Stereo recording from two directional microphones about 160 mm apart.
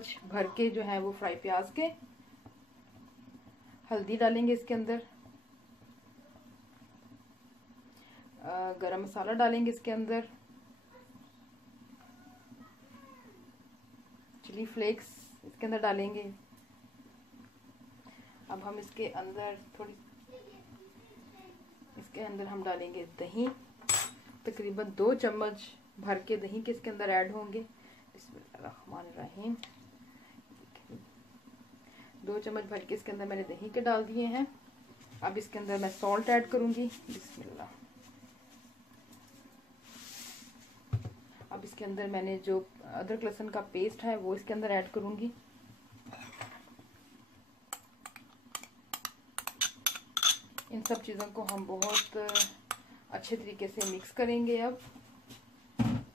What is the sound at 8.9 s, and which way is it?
A woman's voice, 20° left (ahead or behind).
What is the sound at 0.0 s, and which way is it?
A woman's voice, 15° left (ahead or behind).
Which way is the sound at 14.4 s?
20° left (ahead or behind).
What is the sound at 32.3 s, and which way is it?
A woman's voice, 20° left (ahead or behind).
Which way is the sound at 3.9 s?
15° left (ahead or behind).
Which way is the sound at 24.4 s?
20° left (ahead or behind).